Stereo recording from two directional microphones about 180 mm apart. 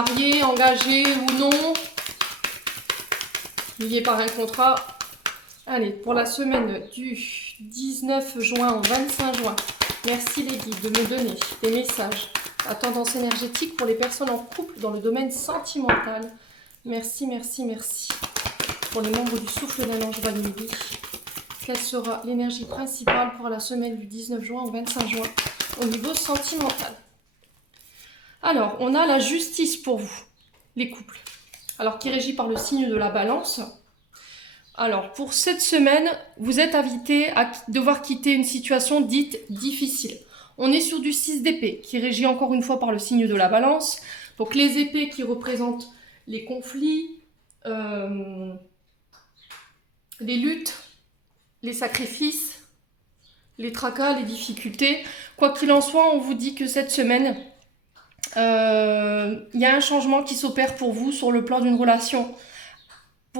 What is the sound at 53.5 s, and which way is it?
Speech, 15° right (ahead or behind).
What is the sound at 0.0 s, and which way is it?
Speech, 25° right (ahead or behind).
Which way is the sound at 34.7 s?
30° right (ahead or behind).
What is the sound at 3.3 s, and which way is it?
Speech, 25° right (ahead or behind).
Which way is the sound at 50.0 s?
25° right (ahead or behind).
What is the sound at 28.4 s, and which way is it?
Speech, 30° right (ahead or behind).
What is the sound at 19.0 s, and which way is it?
Speech, 30° right (ahead or behind).